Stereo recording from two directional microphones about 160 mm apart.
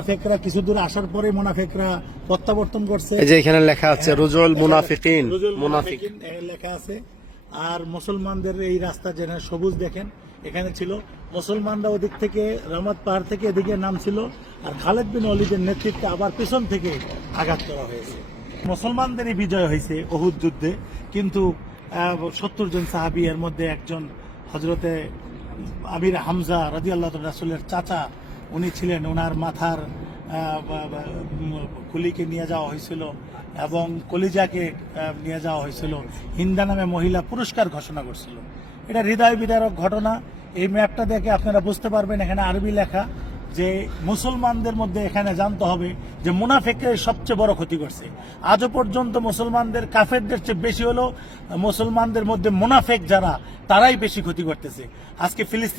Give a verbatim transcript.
মুনাফিকরা কিছু দূর আসার পরে মুনাফিকরা প্রত্যাবর্তন করছে। এই যে এখানে লেখা আছে রুজুল মুনাফিকিন, মুনাফিক লেখা আছে। আর মুসলমানদের এই রাস্তা যেন সবুজ দেখেন এখানে ছিল, মুসলমানরা ওদিক থেকে রহমত পাহাড় থেকে এদিকে নামছিল, আর খালেদ বিন ওয়ালিদের নেতৃত্বে আবার পেছন থেকে আঘাত করা হয়েছে। মুসলমানদেরই বিজয় হয়েছে উহুদ যুদ্ধে, কিন্তু সত্তর জন সাহাবী, এর মধ্যে একজন হজরতে আমির হামজা রাদিয়াল্লাহু তাআলা রাসূলের চাচা উনি ছিলেন, ওনার মাথার খুলিকে নিয়ে যাওয়া হয়েছিল এবং কলিজাকে নিয়ে যাওয়া হয়েছিল। হিন্দা নামে মহিলা পুরস্কার ঘোষণা করছিল। এটা হৃদয় বিদারক ঘটনা। এই ম্যাপটা দেখে আপনারা বুঝতে পারবেন এখানে আরবি লেখা যে মুসলমানদের মধ্যে এখানে জানতে হবে যে মুনাফিকরা সবচেয়ে বড় ক্ষতি করছে। আজও পর্যন্ত মুসলমানদের কাফেরদের চেয়ে বেশি হলো মুসলমানদের মধ্যে মুনাফিক যারা, তারাই বেশি ক্ষতি করতেছে। আজকে ফিলিস্তিন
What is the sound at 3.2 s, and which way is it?
Speech, 10° left (ahead or behind).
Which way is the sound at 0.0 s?
55° right (ahead or behind).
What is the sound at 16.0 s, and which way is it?
Speech, 40° right (ahead or behind).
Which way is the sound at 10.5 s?
50° right (ahead or behind).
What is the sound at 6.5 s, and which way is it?
Speech, 60° right (ahead or behind).